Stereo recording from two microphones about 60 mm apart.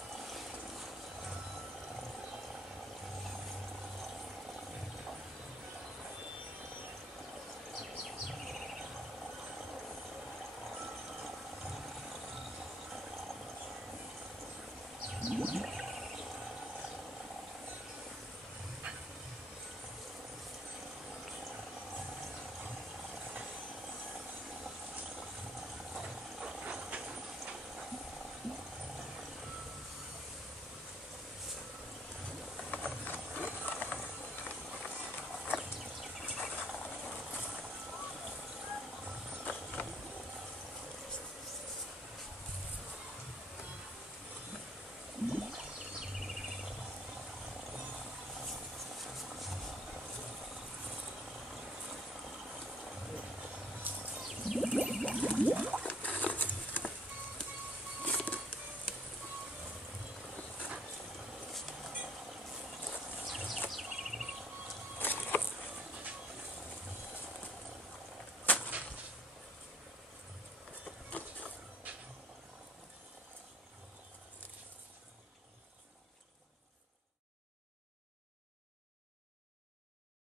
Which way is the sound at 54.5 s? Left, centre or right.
Centre.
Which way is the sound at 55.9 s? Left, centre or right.
Left.